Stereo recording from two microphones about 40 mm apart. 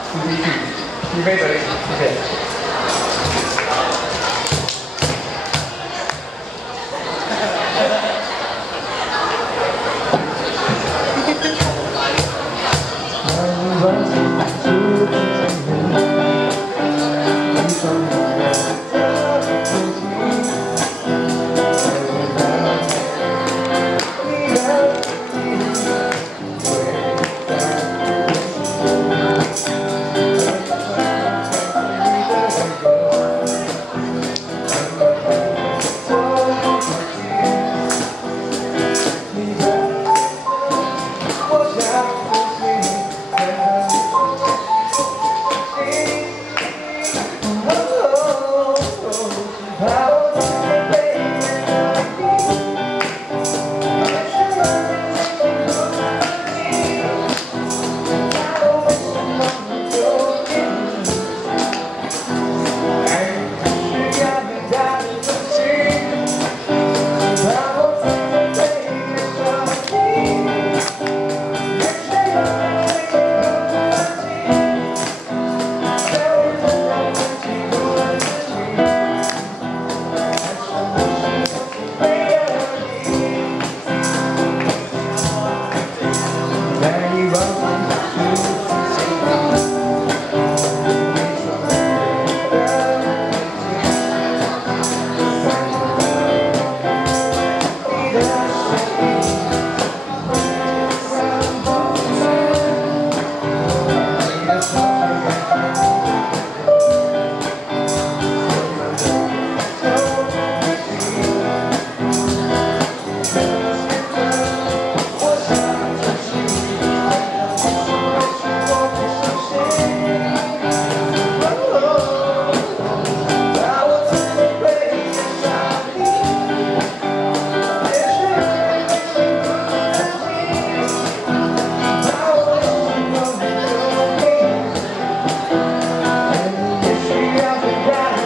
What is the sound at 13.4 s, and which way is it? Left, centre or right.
Music, centre.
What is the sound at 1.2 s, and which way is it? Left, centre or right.
A man's voice, centre.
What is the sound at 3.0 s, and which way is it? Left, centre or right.
Music, centre.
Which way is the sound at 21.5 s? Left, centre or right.
Centre.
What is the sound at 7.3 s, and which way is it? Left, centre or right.
Chatter, centre.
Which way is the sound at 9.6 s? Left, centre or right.
Centre.